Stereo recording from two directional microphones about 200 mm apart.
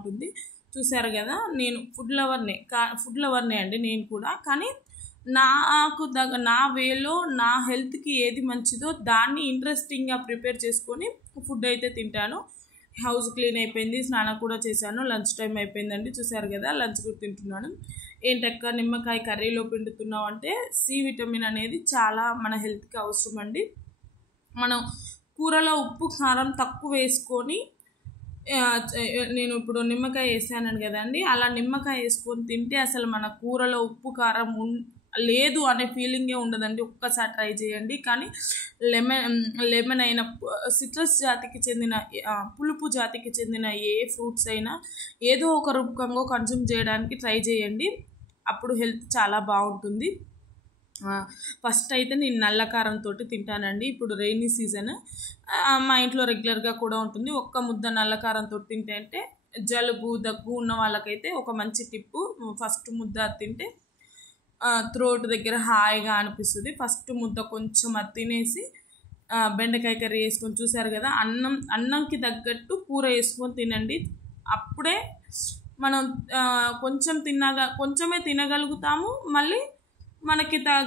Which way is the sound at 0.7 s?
5° left (ahead or behind).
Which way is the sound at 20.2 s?
5° left (ahead or behind).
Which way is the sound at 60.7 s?
5° left (ahead or behind).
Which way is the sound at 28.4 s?
5° left (ahead or behind).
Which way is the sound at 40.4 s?
5° left (ahead or behind).